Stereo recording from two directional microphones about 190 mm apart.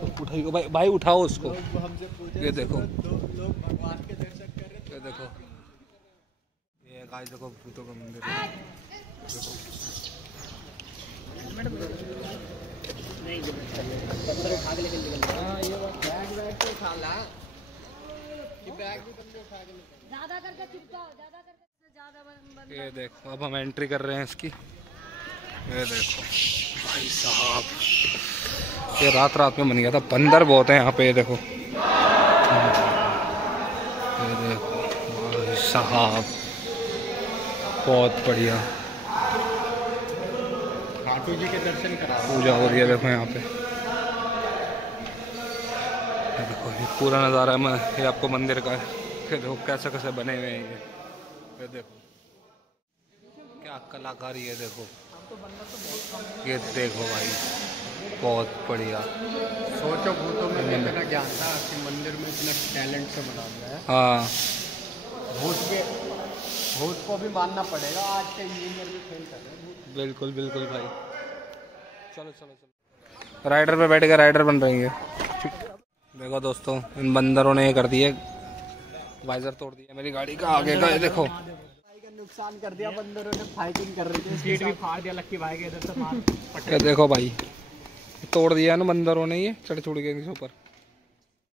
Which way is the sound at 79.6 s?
5° left (ahead or behind).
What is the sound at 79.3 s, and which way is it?
A man's voice, 20° left (ahead or behind).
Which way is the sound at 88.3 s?
Centre (ahead or behind).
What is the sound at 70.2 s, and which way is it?
A man's voice, 10° right (ahead or behind).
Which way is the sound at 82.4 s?
40° right (ahead or behind).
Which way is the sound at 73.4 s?
5° left (ahead or behind).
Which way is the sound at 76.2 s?
10° left (ahead or behind).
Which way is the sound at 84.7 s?
5° left (ahead or behind).